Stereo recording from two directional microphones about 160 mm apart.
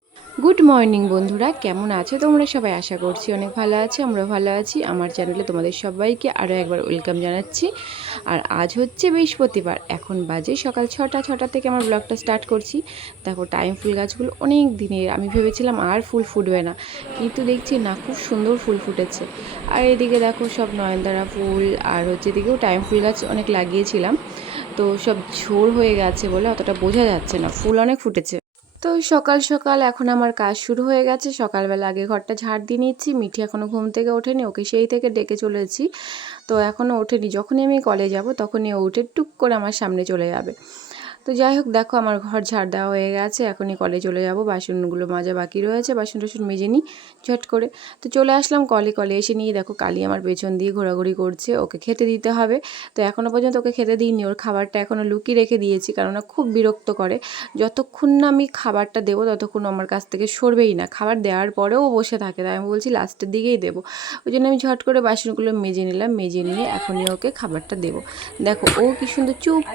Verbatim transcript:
Good morning বন্ধুরা, কেমন আছো তোমরা সবাই? আশা করছি অনেক ভালো আছো, আমরা ভালো আছি। আমার চ্যানেলে তোমাদের সবাইকে আরও একবার ওয়েলকাম জানাচ্ছি। আর আজ হচ্ছে বৃহস্পতিবার, এখন বাজে সকাল ছটা ছটা থেকে আমার ব্লগটা স্টার্ট করছি। দেখো টাইম ফুল গাছগুলো অনেক দিনের, আমি ভেবেছিলাম আর ফুল ফুটবে না, কিন্তু দেখছি না, খুব সুন্দর ফুল ফুটেছে। আর এদিকে দেখো সব নয়নতারা ফুল, আর হচ্ছে এদিকেও টাইম ফুল গাছ অনেক লাগিয়েছিলাম, তো সব ঝোড় হয়ে গেছে বলে অতটা বোঝা যাচ্ছে না, ফুল অনেক ফুটেছে। তো সকাল সকাল এখন আমার কাজ শুরু হয়ে গেছে। সকালবেলা আগে ঘরটা ঝাড় দিয়ে নিচ্ছি। মিঠি এখনও ঘুম থেকে ওঠেনি, ওকে সেই থেকে ডেকে চলেছি, তো এখনও ওঠেনি। যখনই আমি কলে যাব তখনই ও উঠে টুক করে আমার সামনে চলে যাবে। তো যাই হোক, দেখো আমার ঘর ঝাড় দেওয়া হয়ে গেছে, এখনই কলে চলে যাব। বাসনগুলো মাজা বাকি রয়েছে, বাসন টাসন মেজে নিই ঝট করে। তো চলে আসলাম কলে। কলে এসে নিয়ে দেখো কালি আমার পেছন দিয়ে ঘোরাঘুরি করছে, ওকে খেতে দিতে হবে। তো এখনও পর্যন্ত ওকে খেতে দিইনি, ওর খাবারটা এখনও লুকিয়ে রেখে দিয়েছি, কারণ খুব বিরক্ত করে। যতক্ষণ না আমি খাবারটা দেবো ততক্ষণ আমার কাছ থেকে সরবেই না, খাবার দেওয়ার পরেও বসে থাকে। তাই আমি বলছি লাস্টের দিকেই দেবো, ওই জন্য আমি ঝট করে বাসনগুলো মেজে নিলাম। মেজে নিয়ে এখনই ওকে খাবারটা দেবো। দেখো ও কি সুন্দর চুপ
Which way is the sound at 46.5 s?
30° right (ahead or behind).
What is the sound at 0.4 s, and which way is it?
A woman's voice, 35° right (ahead or behind).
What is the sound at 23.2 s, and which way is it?
A woman's voice, 35° right (ahead or behind).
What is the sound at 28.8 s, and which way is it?
A woman's voice, 30° right (ahead or behind).